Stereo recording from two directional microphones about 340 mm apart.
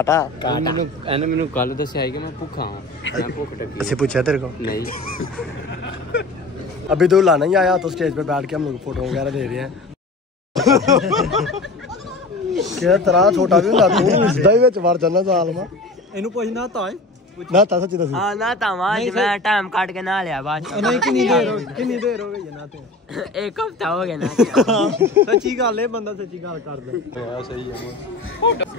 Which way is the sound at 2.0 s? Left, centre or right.
Left.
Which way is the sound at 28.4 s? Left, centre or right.
Left.